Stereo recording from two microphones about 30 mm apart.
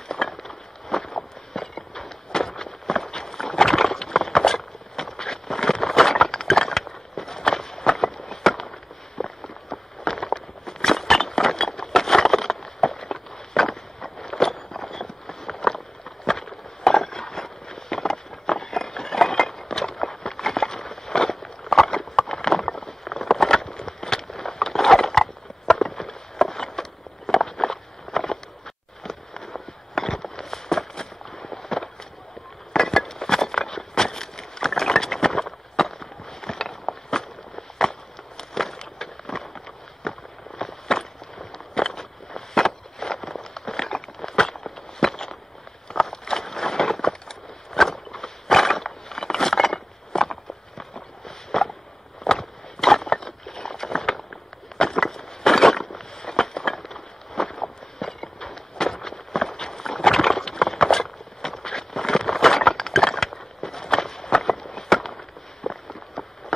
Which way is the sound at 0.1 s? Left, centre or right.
Centre.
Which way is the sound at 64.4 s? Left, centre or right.
Centre.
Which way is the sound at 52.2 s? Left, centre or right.
Centre.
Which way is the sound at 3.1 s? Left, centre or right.
Centre.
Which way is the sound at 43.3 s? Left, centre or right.
Centre.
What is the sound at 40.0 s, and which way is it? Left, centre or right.
Walk, left.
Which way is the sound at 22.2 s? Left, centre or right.
Left.